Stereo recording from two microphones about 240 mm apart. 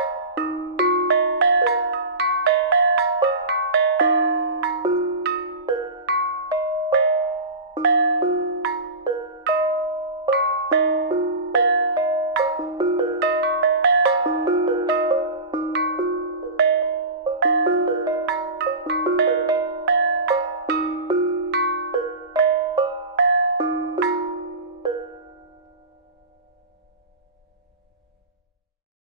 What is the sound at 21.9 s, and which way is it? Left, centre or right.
Music, centre.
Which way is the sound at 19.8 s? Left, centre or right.
Right.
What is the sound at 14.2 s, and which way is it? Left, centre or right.
Music, centre.